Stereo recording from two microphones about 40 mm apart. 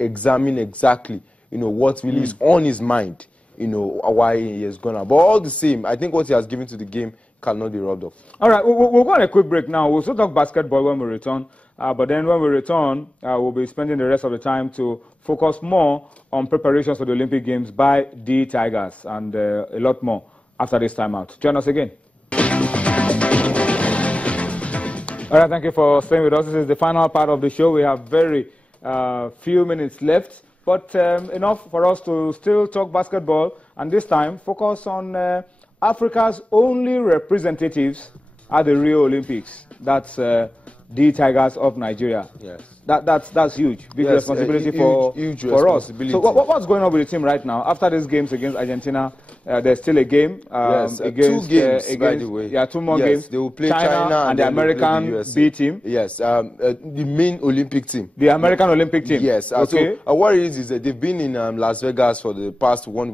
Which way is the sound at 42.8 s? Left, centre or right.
Left.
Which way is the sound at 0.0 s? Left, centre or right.
Left.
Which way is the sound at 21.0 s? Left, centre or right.
Left.